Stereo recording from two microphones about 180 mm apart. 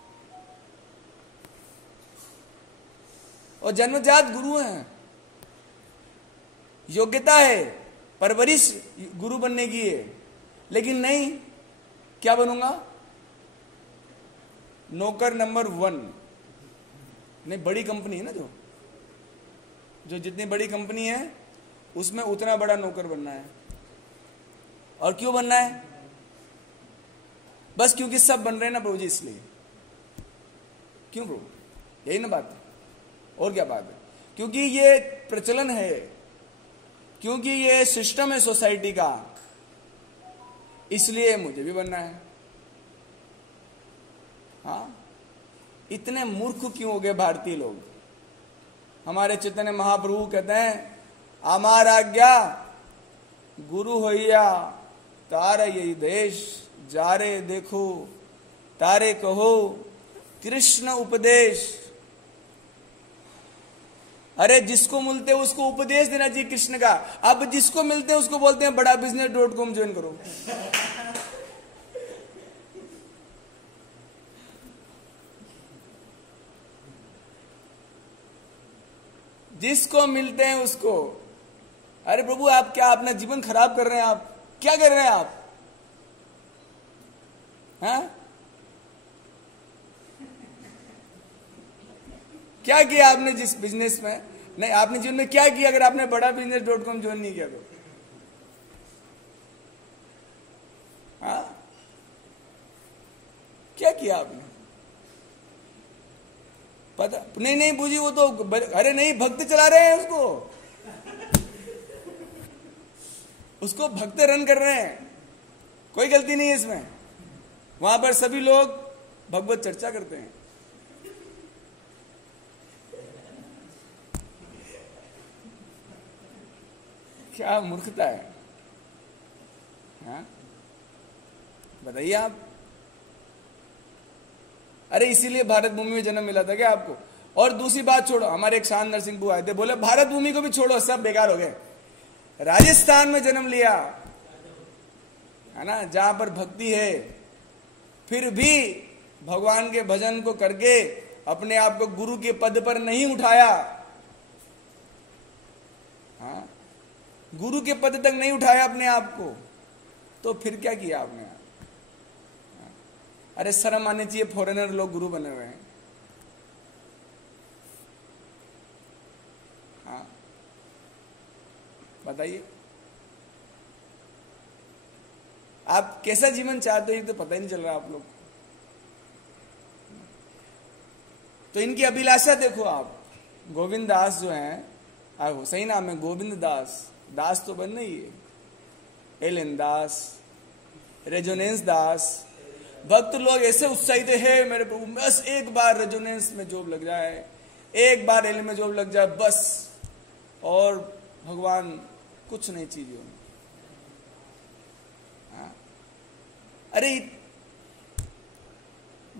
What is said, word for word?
और जन्मजात गुरु हैं, योग्यता है, परवरिश गुरु बनने की है, लेकिन नहीं, क्या बनूंगा? नौकर नंबर वन। नहीं, बड़ी कंपनी है ना, जो जो जितनी बड़ी कंपनी है उसमें उतना बड़ा नौकर बनना है। और क्यों बनना है? बस क्योंकि सब बन रहे हैं ना प्रभु जी, इसलिए। क्यों प्रभु? यही ना बात है, और क्या बात है? क्योंकि ये प्रचलन है, क्योंकि ये सिस्टम है सोसाइटी का, इसलिए मुझे भी बनना है। हाँ, इतने मूर्ख क्यों हो गए भारतीय लोग? हमारे चैतन्य महाप्रभु कहते हैं, आमार आज्ञा गुरु होइया तारे यही देश, जारे देखो तारे कहो कृष्ण उपदेश। अरे जिसको मिलते उसको उपदेश देना चाहिए कृष्ण का। अब जिसको मिलते उसको बोलते हैं बड़ा बिजनेस डॉट कॉम ज्वाइन करो। जिसको मिलते हैं उसको, अरे प्रभु आप क्या अपना जीवन खराब कर रहे हैं? आप क्या कर रहे हैं आप? हैं? क्या किया आपने जिस बिजनेस में? नहीं, आपने जीवन में क्या किया अगर आपने बड़ा बिजनेस डॉट कॉम ज्वाइन नहीं किया तो? हाँ, क्या किया आपने? पता नहीं, नहीं बूझी वो तो, अरे नहीं, भक्त चला रहे हैं उसको, उसको भक्त रन कर रहे हैं, कोई गलती नहीं है इसमें। वहां पर सभी लोग भगवत चर्चा करते हैं। क्या मूर्खता है, हाँ? बताइए आप। अरे इसीलिए भारत भूमि में जन्म मिला था क्या आपको? और दूसरी बात छोड़ो, हमारे एक शान नरसिंह बू आए थे, बोले भारत भूमि को भी छोड़ो, सब बेकार हो गए। राजस्थान में जन्म लिया है ना, जहां पर भक्ति है, फिर भी भगवान के भजन को करके अपने आप को गुरु के पद पर नहीं उठाया। हाँ, गुरु के पद तक नहीं उठाया अपने आप को, तो फिर क्या किया आपने? अरे शर्म आनी चाहिए, फॉरेनर लोग गुरु बने हुए हैं। हाँ, बताइए आप कैसा जीवन चाहते हो, ये तो पता ही नहीं चल रहा आप लोग। तो इनकी अभिलाषा देखो आप। गोविंद दास जो हैं, आहो सही नाम है गोविंद दास, दास तो बन नहीं है, एलन दास, रेजोनेंस दास। भक्त लोग ऐसे उत्साहित है, मेरे प्रभु बस एक बार रेजोनेंस में जॉब लग जाए, एक बार एलन में जॉब लग जाए बस, और भगवान कुछ नहीं चाहिए। हाँ? अरे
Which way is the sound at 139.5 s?
35° left (ahead or behind).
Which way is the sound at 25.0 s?
30° left (ahead or behind).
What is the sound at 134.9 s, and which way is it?
A man's voice, 35° left (ahead or behind).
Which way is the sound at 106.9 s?
35° left (ahead or behind).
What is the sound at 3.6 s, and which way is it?
A man's voice, 35° left (ahead or behind).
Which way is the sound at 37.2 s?
30° left (ahead or behind).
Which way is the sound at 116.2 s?
35° left (ahead or behind).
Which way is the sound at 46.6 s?
30° left (ahead or behind).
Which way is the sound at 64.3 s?
30° left (ahead or behind).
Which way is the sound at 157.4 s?
35° left (ahead or behind).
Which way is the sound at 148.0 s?
35° left (ahead or behind).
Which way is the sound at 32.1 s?
35° left (ahead or behind).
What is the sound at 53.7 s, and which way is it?
A man's voice, 30° left (ahead or behind).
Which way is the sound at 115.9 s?
35° left (ahead or behind).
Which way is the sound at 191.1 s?
30° left (ahead or behind).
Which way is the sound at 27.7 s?
35° left (ahead or behind).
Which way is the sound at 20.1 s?
35° left (ahead or behind).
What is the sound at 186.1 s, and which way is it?
A man's voice, 30° left (ahead or behind).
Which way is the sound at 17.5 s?
35° left (ahead or behind).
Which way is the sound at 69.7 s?
35° left (ahead or behind).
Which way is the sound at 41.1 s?
30° left (ahead or behind).